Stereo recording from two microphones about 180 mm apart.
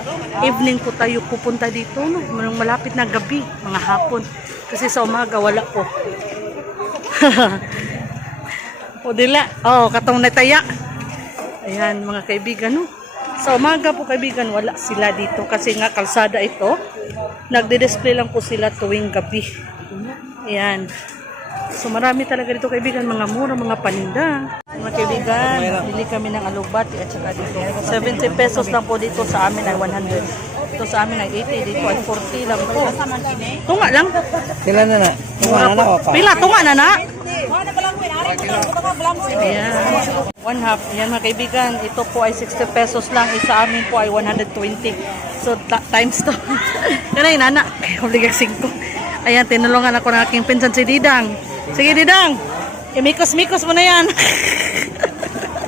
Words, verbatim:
evening po tayo pupunta dito, no? Malapit na gabi, mga hapon. Kasi sa umaga wala po. O dila, oh, katong nataya. Ayan mga kaibigan, no? Sa umaga po kaibigan, wala sila dito. Kasi nga kalsada ito. Nagde-display lang po sila tuwing gabi. Ayan. So marami talaga dito kaibigan, mga mura, mga paninda. Mga kaibigan, bili kami ng alubati at saka dito. seventy pesos lang po dito, sa amin ay one hundred. Ito sa amin ay eighty, dito ay forty lang po. Tunga lang. Pila na na? Tunga na na. Pila, tunga na na? Ayan. One half. Ayan mga kaibigan, ito po ay sixty pesos lang. Isa amin po ay one hundred twenty. So times to. Yan ay nana. Obliga cinco. Ayan, tinulungan ako ng aking pinsan si Didang. Sige Didang, imikos-mikos mo na yan.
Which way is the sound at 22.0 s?
5° right (ahead or behind).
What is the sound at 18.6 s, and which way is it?
Speech, 5° left (ahead or behind).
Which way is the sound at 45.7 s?
5° left (ahead or behind).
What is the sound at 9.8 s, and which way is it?
Speech, 10° right (ahead or behind).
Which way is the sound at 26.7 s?
Centre (ahead or behind).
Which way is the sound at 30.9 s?
5° left (ahead or behind).